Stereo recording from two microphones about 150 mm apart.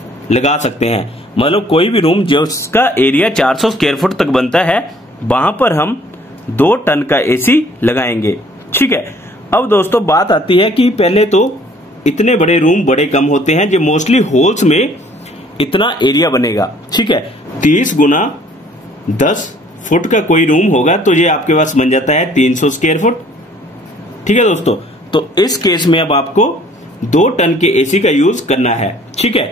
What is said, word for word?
लगा सकते हैं। मतलब कोई भी रूम जिसका एरिया चार सौ स्क्वायर फुट तक बनता है वहां पर हम दो टन का एसी लगाएंगे। ठीक है, अब दोस्तों बात आती है कि पहले तो इतने बड़े रूम बड़े कम होते हैं, जो मोस्टली हॉल्स में इतना एरिया बनेगा। ठीक है, तीस गुना दस फुट का कोई रूम होगा तो ये आपके पास बन जाता है तीन सौ स्क्वायर फुट। ठीक है दोस्तों, तो इस केस में अब आपको दो टन के एसी का यूज करना है। ठीक है।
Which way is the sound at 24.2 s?
55° left (ahead or behind).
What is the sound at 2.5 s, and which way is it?
Speech, 15° left (ahead or behind).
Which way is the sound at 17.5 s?
60° left (ahead or behind).